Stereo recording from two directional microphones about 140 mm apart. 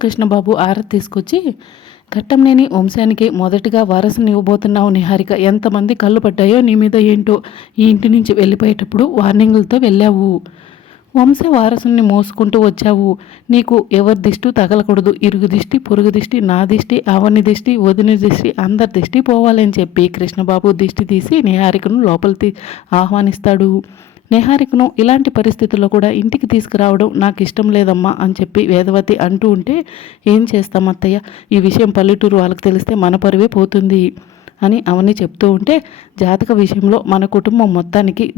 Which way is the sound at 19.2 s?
50° left (ahead or behind).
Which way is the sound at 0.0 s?
30° left (ahead or behind).